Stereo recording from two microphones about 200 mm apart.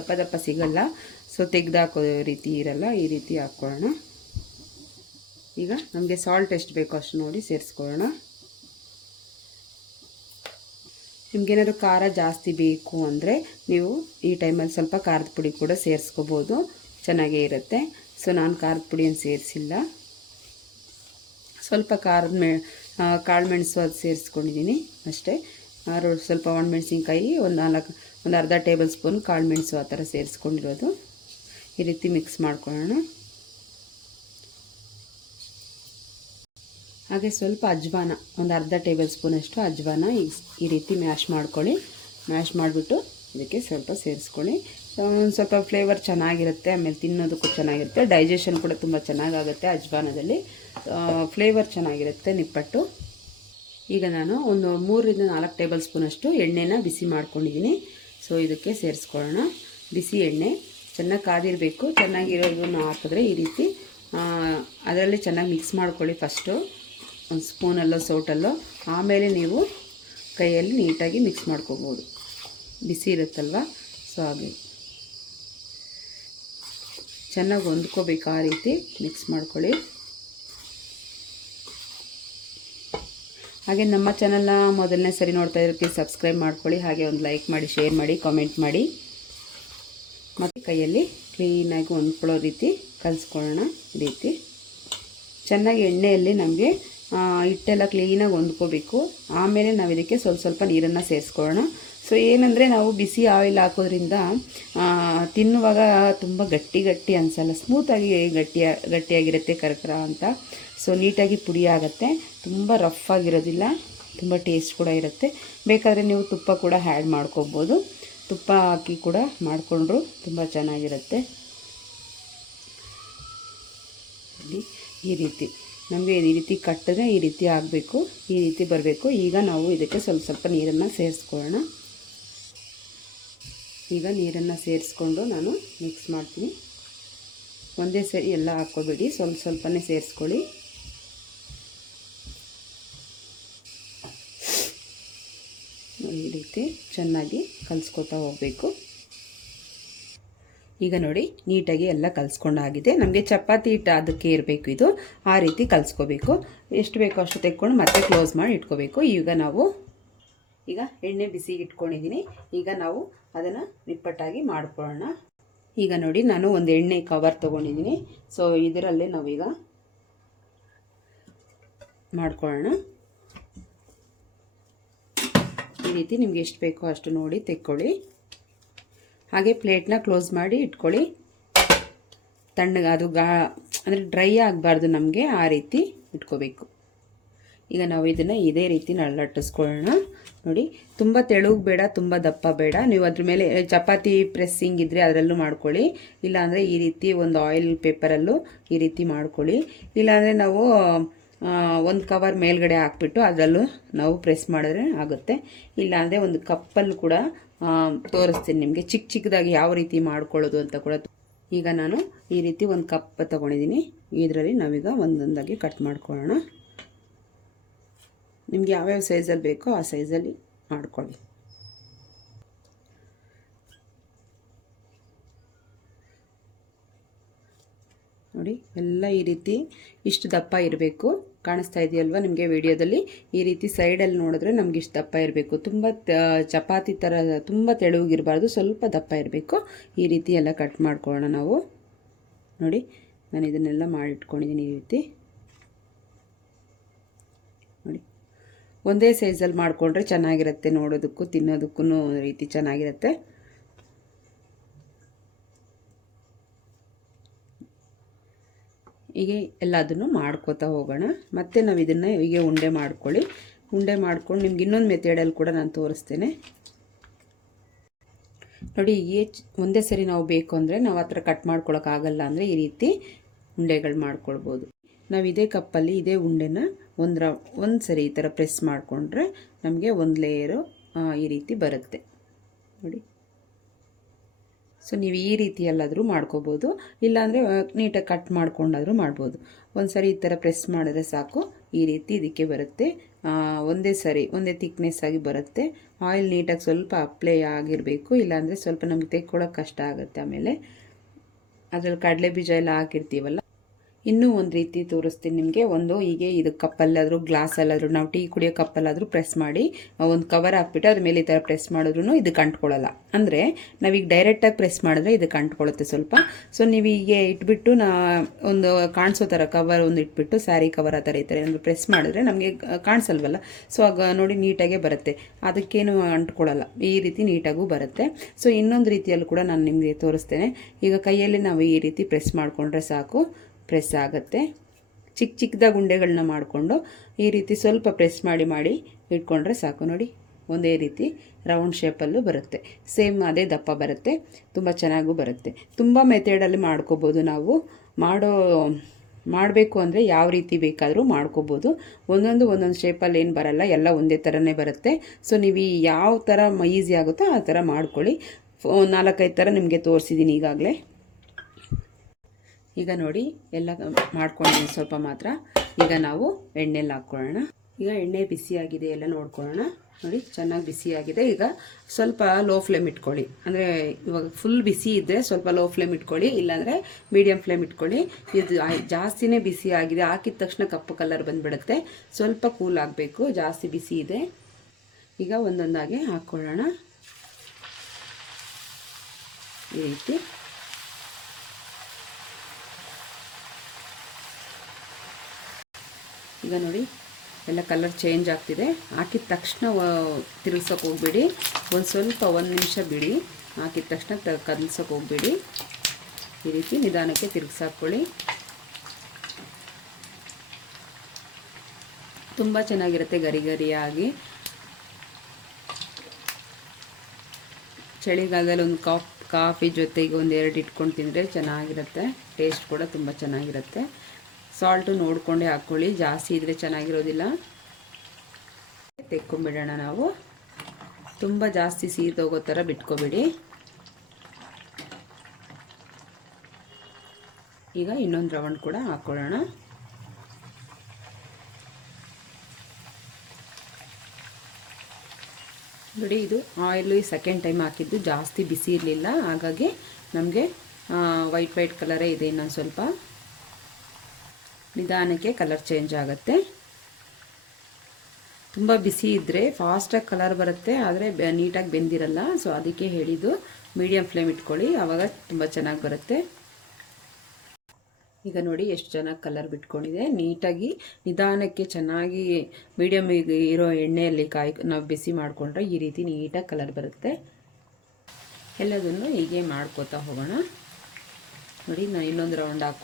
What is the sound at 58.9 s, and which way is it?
Sizzle, 55° left (ahead or behind).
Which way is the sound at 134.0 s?
50° left (ahead or behind).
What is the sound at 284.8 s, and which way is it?
A woman's voice, 50° left (ahead or behind).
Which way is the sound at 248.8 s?
50° left (ahead or behind).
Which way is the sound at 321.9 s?
55° left (ahead or behind).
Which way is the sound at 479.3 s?
60° left (ahead or behind).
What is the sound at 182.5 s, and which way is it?
A woman's voice, 50° left (ahead or behind).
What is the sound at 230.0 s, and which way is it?
Speech, 55° left (ahead or behind).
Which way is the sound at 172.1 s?
50° left (ahead or behind).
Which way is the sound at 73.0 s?
60° left (ahead or behind).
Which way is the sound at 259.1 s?
50° left (ahead or behind).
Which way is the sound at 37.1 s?
50° left (ahead or behind).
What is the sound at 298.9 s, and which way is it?
Speech, 50° left (ahead or behind).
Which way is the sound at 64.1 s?
55° left (ahead or behind).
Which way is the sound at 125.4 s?
50° left (ahead or behind).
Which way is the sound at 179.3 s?
55° left (ahead or behind).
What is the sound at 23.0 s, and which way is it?
Speech, 60° left (ahead or behind).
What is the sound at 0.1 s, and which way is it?
Speech, 60° left (ahead or behind).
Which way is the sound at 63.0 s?
50° left (ahead or behind).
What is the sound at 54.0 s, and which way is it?
Sizzle, 50° left (ahead or behind).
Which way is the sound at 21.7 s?
55° left (ahead or behind).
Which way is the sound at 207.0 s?
50° left (ahead or behind).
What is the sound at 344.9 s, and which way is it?
Speech, 55° left (ahead or behind).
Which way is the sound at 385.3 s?
55° left (ahead or behind).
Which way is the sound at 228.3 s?
60° left (ahead or behind).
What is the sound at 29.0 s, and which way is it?
Speech, 50° left (ahead or behind).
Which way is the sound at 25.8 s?
55° left (ahead or behind).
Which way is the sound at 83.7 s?
50° left (ahead or behind).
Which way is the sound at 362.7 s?
55° left (ahead or behind).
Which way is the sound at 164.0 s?
35° left (ahead or behind).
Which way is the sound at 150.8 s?
55° left (ahead or behind).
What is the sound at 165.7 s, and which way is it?
A woman's voice, 50° left (ahead or behind).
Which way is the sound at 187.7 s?
55° left (ahead or behind).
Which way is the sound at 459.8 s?
60° left (ahead or behind).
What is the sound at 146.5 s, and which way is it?
A woman's voice, 50° left (ahead or behind).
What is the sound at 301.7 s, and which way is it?
Speech, 55° left (ahead or behind).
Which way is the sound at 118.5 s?
45° left (ahead or behind).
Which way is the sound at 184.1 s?
55° left (ahead or behind).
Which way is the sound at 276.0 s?
60° left (ahead or behind).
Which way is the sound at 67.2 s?
50° left (ahead or behind).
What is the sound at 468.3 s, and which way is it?
Speech, 50° left (ahead or behind).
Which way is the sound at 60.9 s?
55° left (ahead or behind).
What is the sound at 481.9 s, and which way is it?
Speech, 50° left (ahead or behind).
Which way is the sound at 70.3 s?
60° left (ahead or behind).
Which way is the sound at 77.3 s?
55° left (ahead or behind).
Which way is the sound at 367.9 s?
40° left (ahead or behind).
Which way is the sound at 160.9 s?
40° left (ahead or behind).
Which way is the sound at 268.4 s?
50° left (ahead or behind).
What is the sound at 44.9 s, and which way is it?
Speech, 50° left (ahead or behind).